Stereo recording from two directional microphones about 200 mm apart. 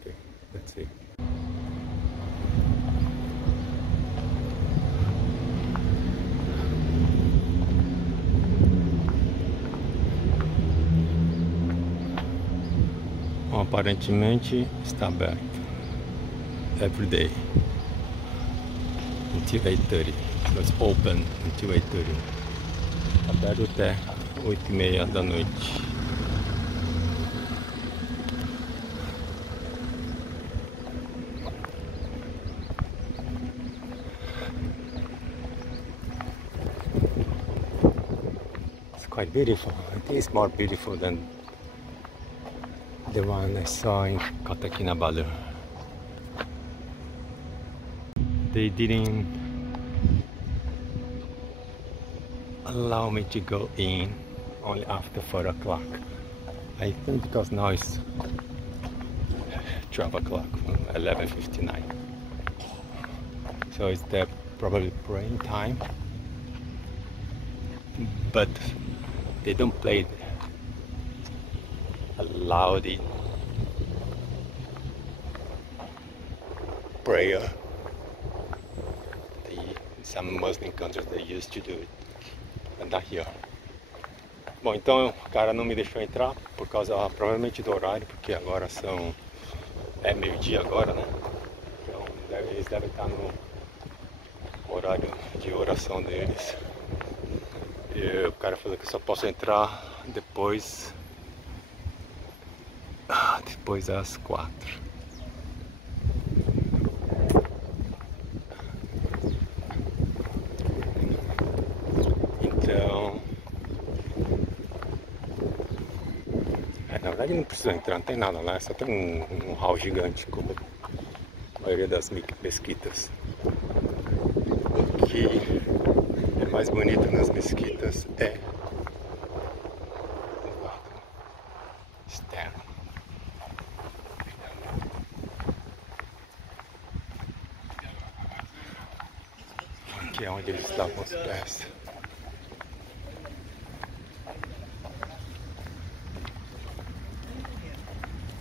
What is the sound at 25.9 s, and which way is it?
Vehicle, 15° left (ahead or behind).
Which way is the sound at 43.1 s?
20° left (ahead or behind).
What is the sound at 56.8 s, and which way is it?
Speech, 5° right (ahead or behind).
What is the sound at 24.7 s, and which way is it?
Speech, 5° left (ahead or behind).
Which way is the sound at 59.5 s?
5° left (ahead or behind).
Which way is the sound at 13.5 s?
Centre (ahead or behind).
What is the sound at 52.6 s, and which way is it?
Speech, 5° left (ahead or behind).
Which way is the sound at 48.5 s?
5° left (ahead or behind).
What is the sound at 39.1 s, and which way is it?
Speech, 20° left (ahead or behind).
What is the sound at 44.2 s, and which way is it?
Speech, centre (ahead or behind).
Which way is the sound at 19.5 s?
5° right (ahead or behind).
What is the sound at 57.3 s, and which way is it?
Speech, 15° right (ahead or behind).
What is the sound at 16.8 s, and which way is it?
Speech, centre (ahead or behind).